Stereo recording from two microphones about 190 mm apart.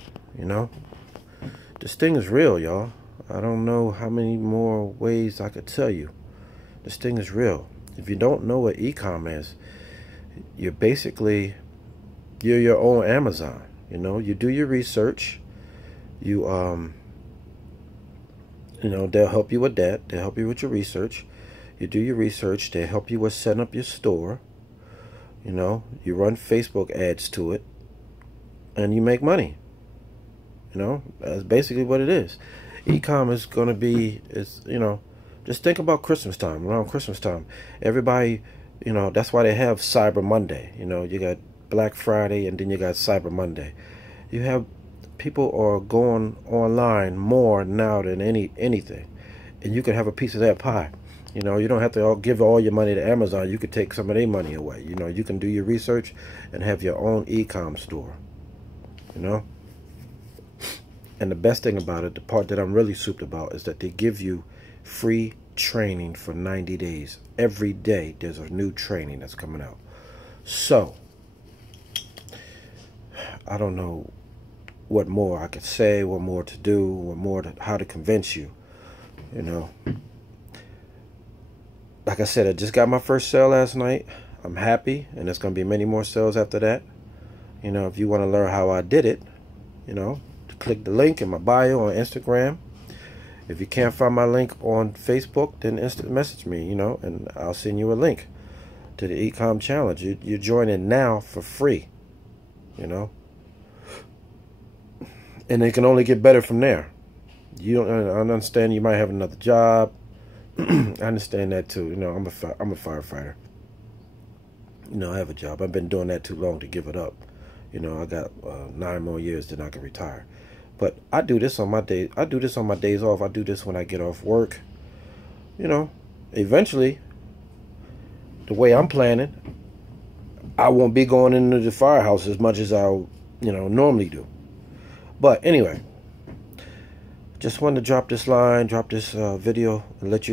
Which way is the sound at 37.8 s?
15° right (ahead or behind).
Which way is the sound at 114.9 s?
20° right (ahead or behind).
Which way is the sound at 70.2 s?
20° right (ahead or behind).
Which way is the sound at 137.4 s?
15° right (ahead or behind).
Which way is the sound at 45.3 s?
15° right (ahead or behind).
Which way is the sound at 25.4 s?
20° right (ahead or behind).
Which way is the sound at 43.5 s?
65° right (ahead or behind).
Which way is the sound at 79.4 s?
20° right (ahead or behind).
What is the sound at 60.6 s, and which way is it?
Speech, 20° right (ahead or behind).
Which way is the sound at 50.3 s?
10° right (ahead or behind).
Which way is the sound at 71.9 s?
50° left (ahead or behind).